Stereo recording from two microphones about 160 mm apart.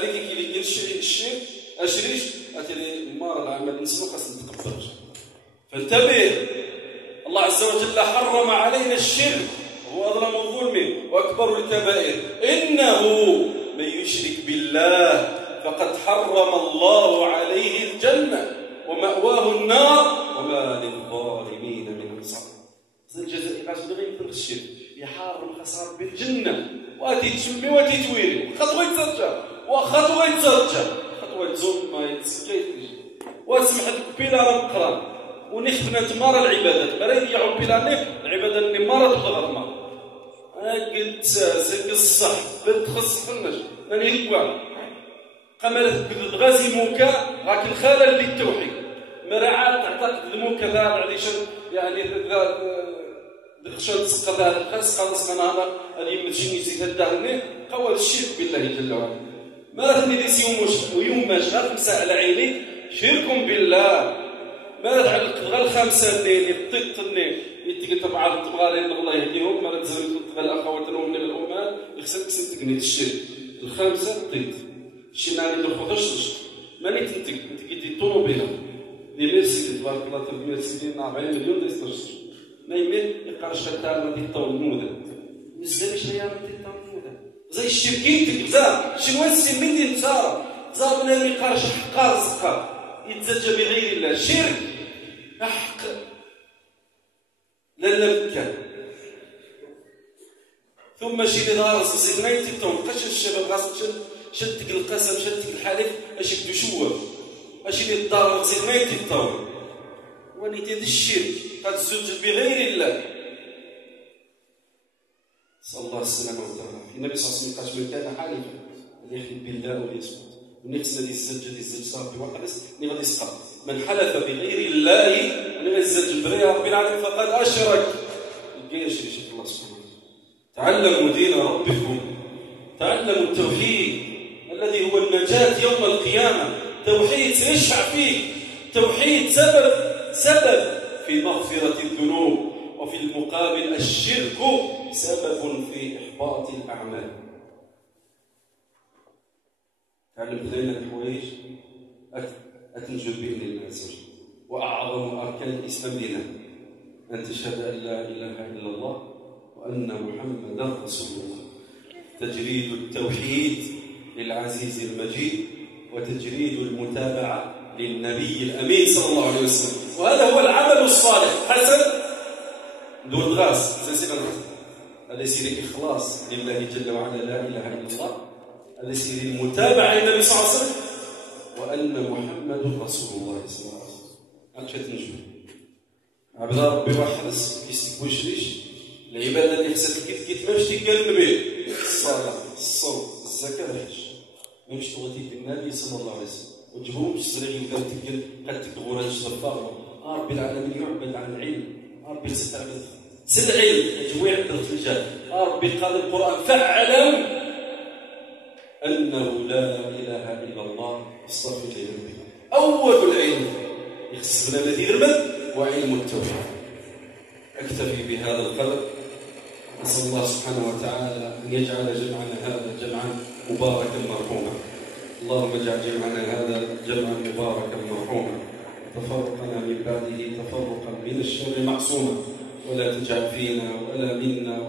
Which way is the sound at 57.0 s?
25° left (ahead or behind).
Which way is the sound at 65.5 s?
30° left (ahead or behind).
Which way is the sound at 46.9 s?
25° left (ahead or behind).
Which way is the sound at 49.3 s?
25° left (ahead or behind).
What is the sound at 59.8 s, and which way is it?
A man's voice, 25° left (ahead or behind).